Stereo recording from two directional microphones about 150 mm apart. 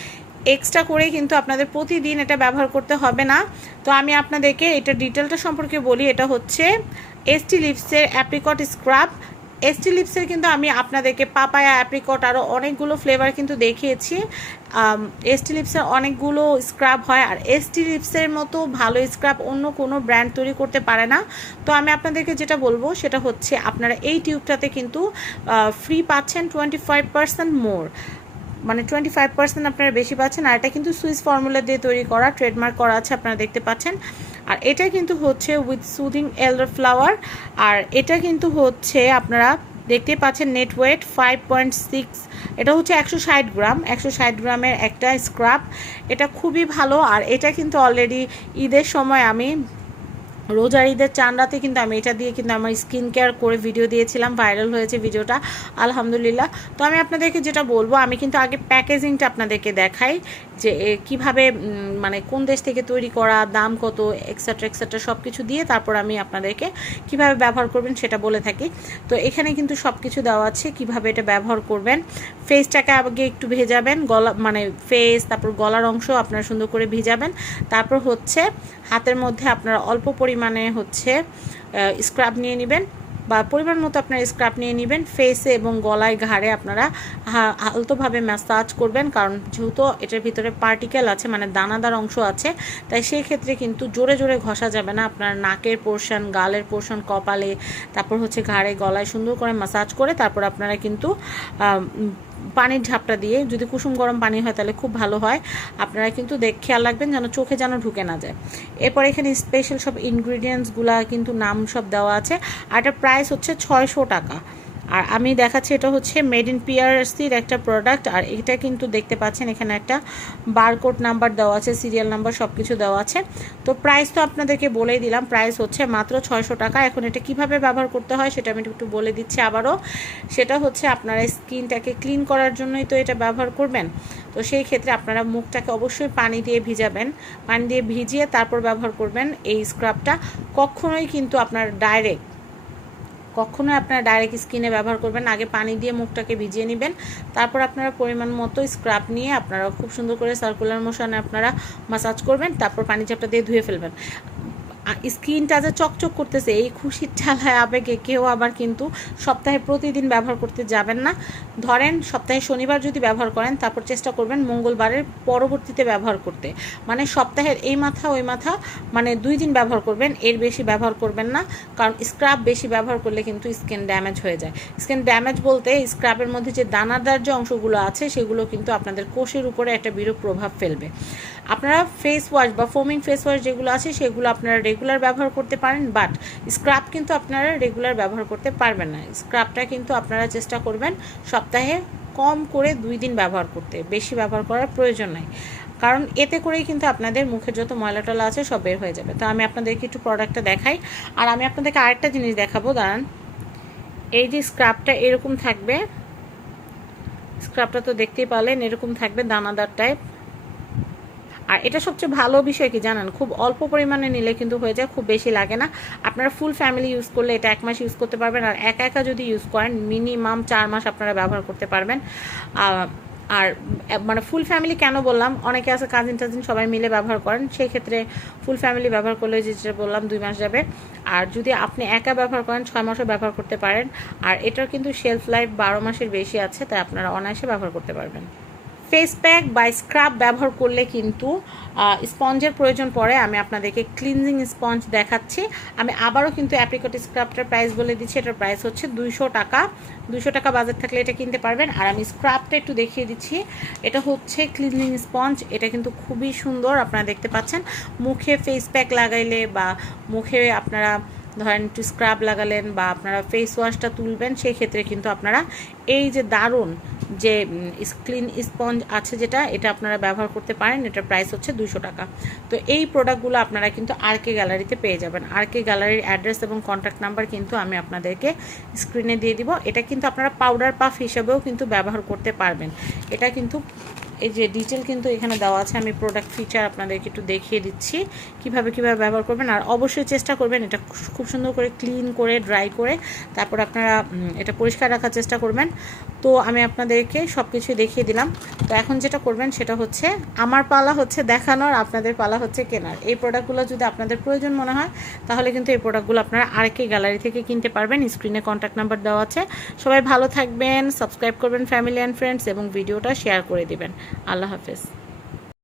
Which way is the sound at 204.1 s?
15° left (ahead or behind).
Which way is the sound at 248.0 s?
15° left (ahead or behind).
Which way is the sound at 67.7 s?
10° left (ahead or behind).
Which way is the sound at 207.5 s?
10° left (ahead or behind).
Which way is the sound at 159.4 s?
15° left (ahead or behind).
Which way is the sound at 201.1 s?
20° left (ahead or behind).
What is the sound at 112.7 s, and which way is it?
A woman's voice, 5° left (ahead or behind).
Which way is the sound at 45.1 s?
15° left (ahead or behind).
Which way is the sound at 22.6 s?
5° left (ahead or behind).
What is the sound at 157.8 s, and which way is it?
A woman's voice, centre (ahead or behind).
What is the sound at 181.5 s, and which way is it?
A woman's voice, 5° left (ahead or behind).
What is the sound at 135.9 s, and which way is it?
A woman's voice, 5° left (ahead or behind).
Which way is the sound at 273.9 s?
25° left (ahead or behind).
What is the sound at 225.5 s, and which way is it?
Speech, 15° left (ahead or behind).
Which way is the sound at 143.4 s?
10° left (ahead or behind).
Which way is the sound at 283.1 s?
20° left (ahead or behind).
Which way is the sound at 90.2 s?
5° left (ahead or behind).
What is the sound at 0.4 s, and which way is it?
A woman's voice, centre (ahead or behind).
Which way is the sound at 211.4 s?
15° left (ahead or behind).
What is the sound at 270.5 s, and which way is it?
A woman's voice, 5° left (ahead or behind).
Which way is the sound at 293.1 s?
15° left (ahead or behind).